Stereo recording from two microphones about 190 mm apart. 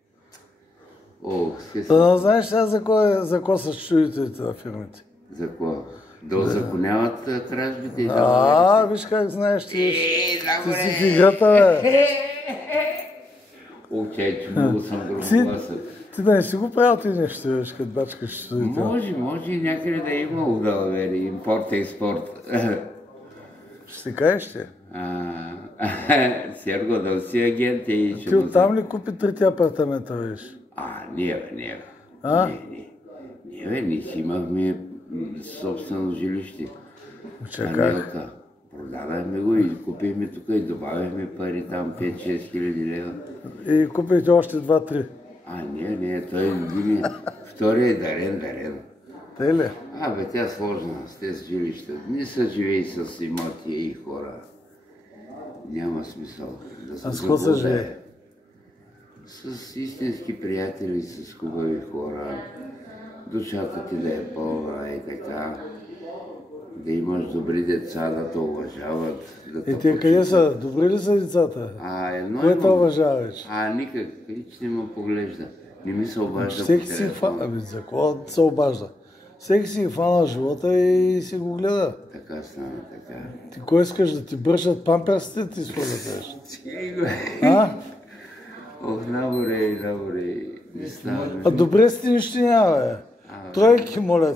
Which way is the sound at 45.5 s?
10° left (ahead or behind).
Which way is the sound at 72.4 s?
20° left (ahead or behind).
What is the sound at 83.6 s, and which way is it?
Speech, 20° left (ahead or behind).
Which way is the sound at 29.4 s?
25° left (ahead or behind).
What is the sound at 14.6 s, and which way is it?
Speech, 25° left (ahead or behind).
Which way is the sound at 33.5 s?
10° left (ahead or behind).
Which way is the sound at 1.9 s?
30° left (ahead or behind).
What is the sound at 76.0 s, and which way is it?
Speech, 20° left (ahead or behind).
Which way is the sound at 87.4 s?
20° left (ahead or behind).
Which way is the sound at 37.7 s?
10° left (ahead or behind).